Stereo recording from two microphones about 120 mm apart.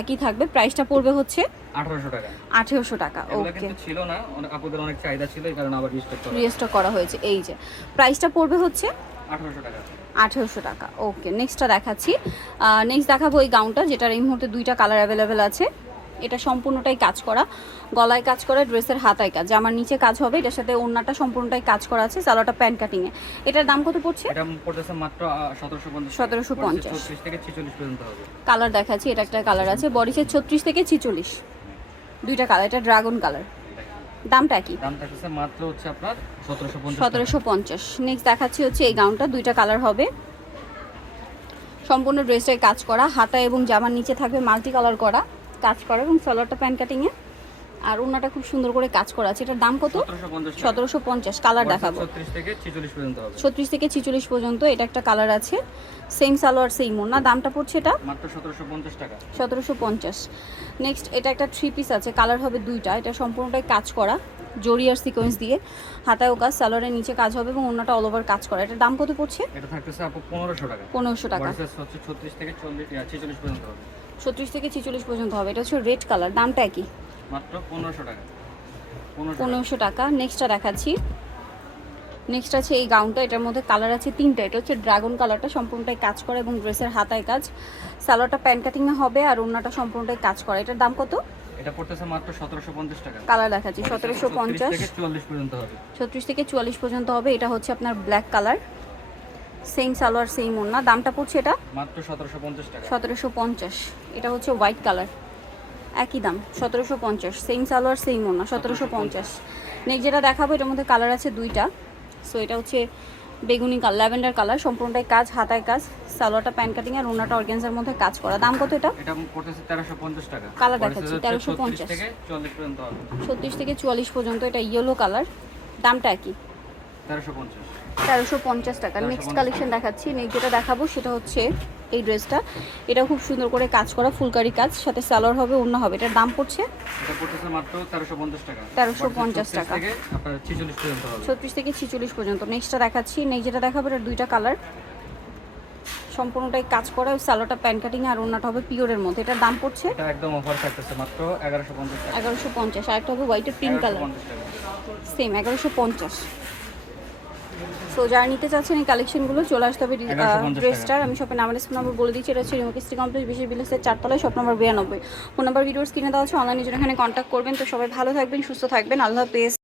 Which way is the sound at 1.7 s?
25° right (ahead or behind).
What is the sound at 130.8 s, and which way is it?
A woman's voice, 30° right (ahead or behind).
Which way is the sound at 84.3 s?
55° right (ahead or behind).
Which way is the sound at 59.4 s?
30° right (ahead or behind).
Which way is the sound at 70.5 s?
40° right (ahead or behind).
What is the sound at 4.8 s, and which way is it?
Speech, 20° right (ahead or behind).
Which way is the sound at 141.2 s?
25° right (ahead or behind).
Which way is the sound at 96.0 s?
30° right (ahead or behind).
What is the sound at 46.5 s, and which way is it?
A woman's voice, 50° right (ahead or behind).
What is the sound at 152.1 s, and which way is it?
A woman's voice, 40° right (ahead or behind).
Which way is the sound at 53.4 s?
50° right (ahead or behind).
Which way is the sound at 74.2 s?
40° right (ahead or behind).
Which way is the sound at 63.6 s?
45° right (ahead or behind).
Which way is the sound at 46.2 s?
65° right (ahead or behind).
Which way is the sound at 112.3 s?
40° right (ahead or behind).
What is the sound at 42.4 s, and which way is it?
A woman's voice, 45° right (ahead or behind).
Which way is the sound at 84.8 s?
50° right (ahead or behind).